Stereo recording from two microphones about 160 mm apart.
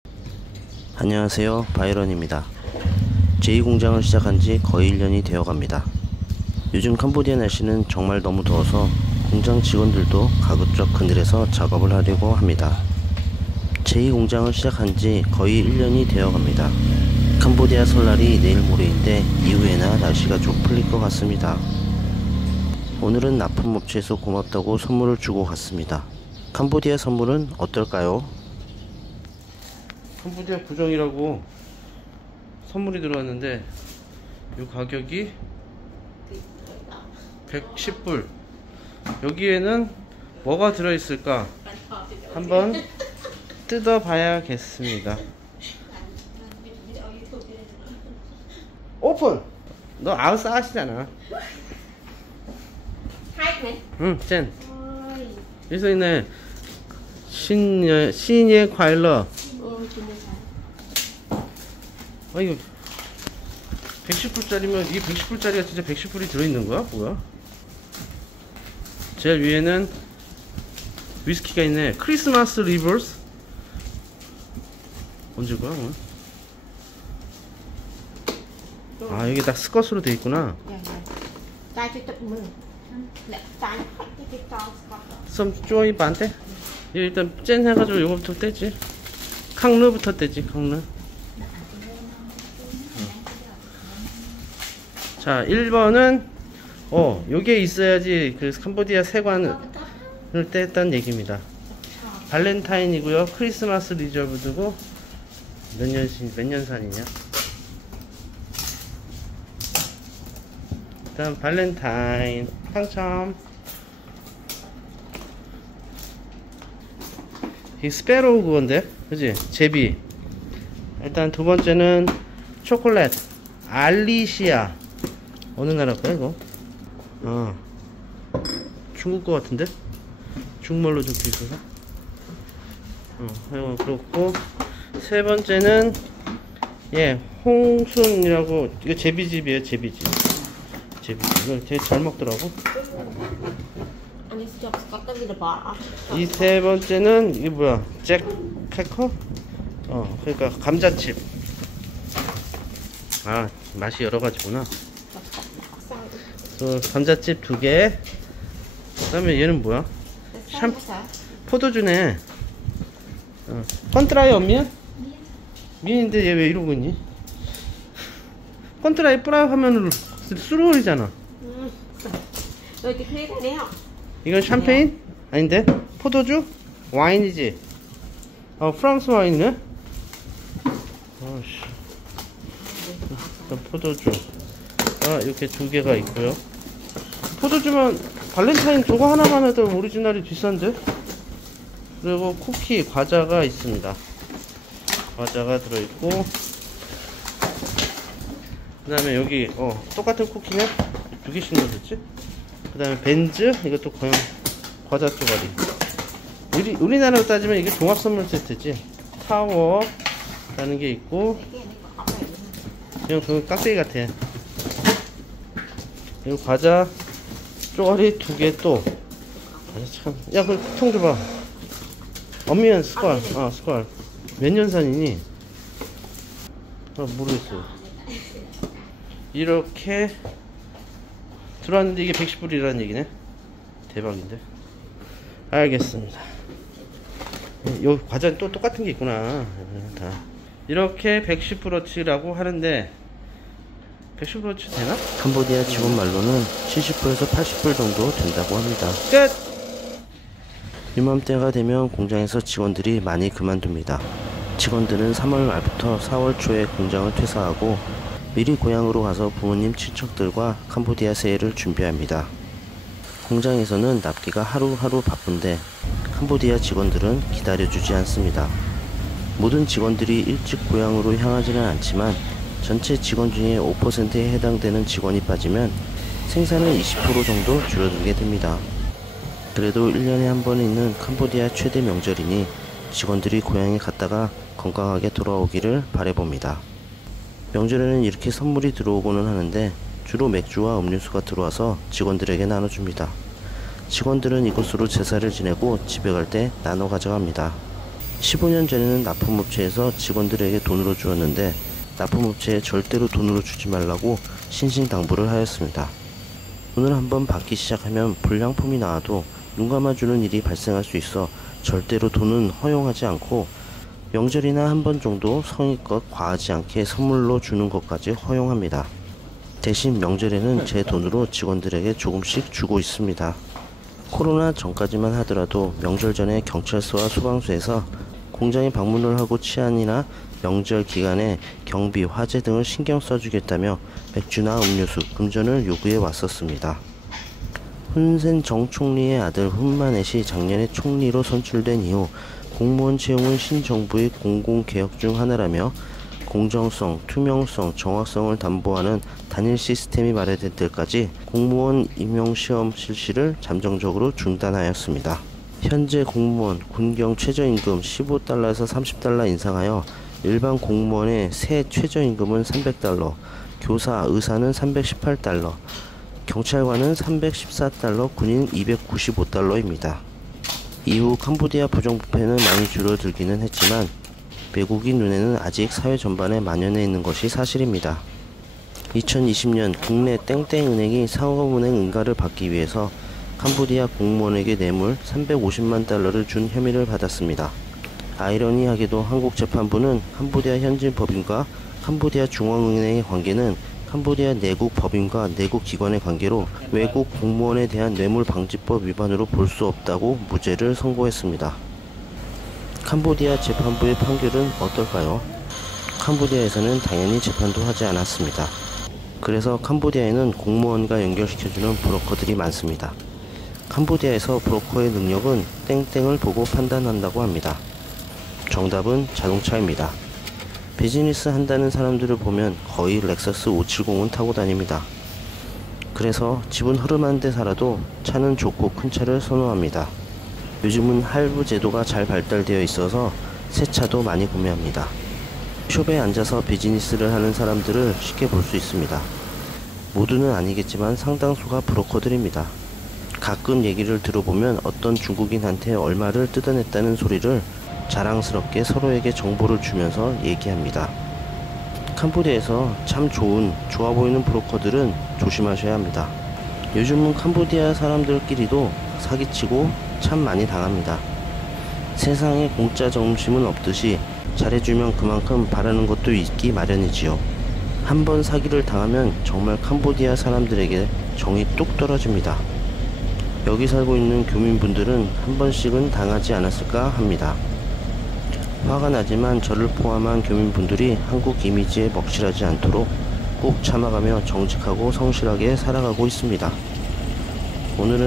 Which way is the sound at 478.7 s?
Centre (ahead or behind).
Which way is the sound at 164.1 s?
25° right (ahead or behind).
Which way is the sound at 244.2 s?
15° right (ahead or behind).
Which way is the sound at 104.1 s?
20° left (ahead or behind).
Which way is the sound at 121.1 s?
5° right (ahead or behind).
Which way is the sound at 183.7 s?
5° right (ahead or behind).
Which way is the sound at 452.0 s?
Centre (ahead or behind).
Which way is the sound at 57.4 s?
5° right (ahead or behind).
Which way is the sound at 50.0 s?
15° right (ahead or behind).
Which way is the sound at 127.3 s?
Centre (ahead or behind).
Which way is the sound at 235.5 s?
15° right (ahead or behind).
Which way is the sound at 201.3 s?
Centre (ahead or behind).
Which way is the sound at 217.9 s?
10° right (ahead or behind).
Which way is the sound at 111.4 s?
Centre (ahead or behind).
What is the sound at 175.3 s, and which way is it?
Speech, 15° right (ahead or behind).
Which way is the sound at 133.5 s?
5° right (ahead or behind).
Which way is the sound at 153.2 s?
Centre (ahead or behind).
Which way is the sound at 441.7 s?
Centre (ahead or behind).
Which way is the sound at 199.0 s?
10° right (ahead or behind).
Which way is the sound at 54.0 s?
15° right (ahead or behind).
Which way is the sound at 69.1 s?
10° right (ahead or behind).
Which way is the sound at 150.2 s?
5° right (ahead or behind).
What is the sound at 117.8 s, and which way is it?
Speech, 10° right (ahead or behind).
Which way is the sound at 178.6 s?
Centre (ahead or behind).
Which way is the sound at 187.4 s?
5° right (ahead or behind).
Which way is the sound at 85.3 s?
20° right (ahead or behind).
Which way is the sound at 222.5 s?
10° right (ahead or behind).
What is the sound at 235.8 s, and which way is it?
A man's voice, 25° right (ahead or behind).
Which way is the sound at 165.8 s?
20° right (ahead or behind).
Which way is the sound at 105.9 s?
15° left (ahead or behind).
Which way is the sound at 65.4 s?
5° right (ahead or behind).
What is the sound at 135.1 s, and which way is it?
Speech, 5° right (ahead or behind).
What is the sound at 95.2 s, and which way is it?
Speech, 10° right (ahead or behind).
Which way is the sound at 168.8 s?
10° right (ahead or behind).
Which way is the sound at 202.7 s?
10° right (ahead or behind).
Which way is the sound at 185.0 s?
Centre (ahead or behind).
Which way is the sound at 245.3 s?
Centre (ahead or behind).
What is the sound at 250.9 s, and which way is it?
Speech, centre (ahead or behind).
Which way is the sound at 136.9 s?
5° right (ahead or behind).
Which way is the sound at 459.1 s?
Centre (ahead or behind).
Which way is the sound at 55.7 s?
10° right (ahead or behind).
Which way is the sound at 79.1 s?
5° right (ahead or behind).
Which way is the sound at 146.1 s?
5° right (ahead or behind).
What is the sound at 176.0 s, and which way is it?
Speech, 5° right (ahead or behind).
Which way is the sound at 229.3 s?
5° right (ahead or behind).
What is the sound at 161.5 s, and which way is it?
Speech, 5° right (ahead or behind).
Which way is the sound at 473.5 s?
Centre (ahead or behind).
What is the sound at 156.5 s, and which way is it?
Speech, 15° left (ahead or behind).